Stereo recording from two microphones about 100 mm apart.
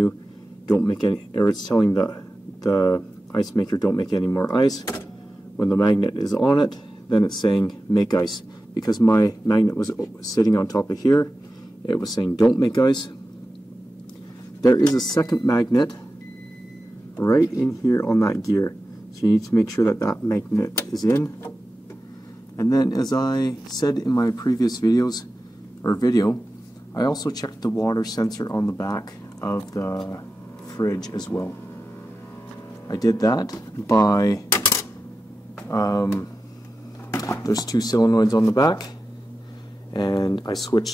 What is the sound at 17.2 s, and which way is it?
Speech, 25° left (ahead or behind).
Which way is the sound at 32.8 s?
40° left (ahead or behind).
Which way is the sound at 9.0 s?
30° left (ahead or behind).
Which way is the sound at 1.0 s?
35° left (ahead or behind).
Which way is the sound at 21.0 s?
30° left (ahead or behind).